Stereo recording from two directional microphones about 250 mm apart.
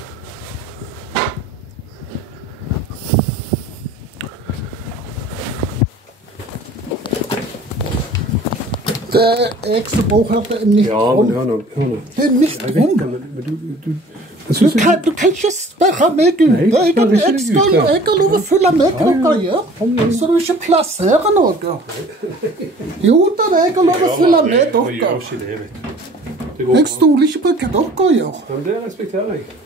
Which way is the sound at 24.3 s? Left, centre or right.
Right.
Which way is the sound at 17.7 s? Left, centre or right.
Right.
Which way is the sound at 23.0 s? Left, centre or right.
Right.